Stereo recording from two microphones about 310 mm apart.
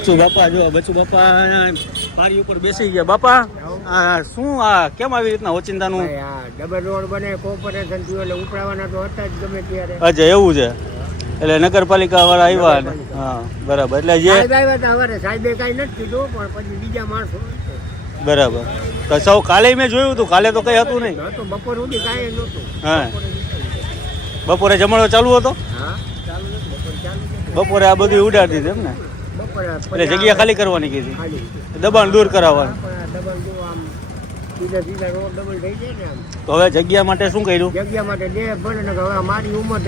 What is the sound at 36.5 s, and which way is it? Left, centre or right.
Speech, centre.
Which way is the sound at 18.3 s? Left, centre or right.
Centre.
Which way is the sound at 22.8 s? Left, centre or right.
Centre.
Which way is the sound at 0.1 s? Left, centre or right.
Left.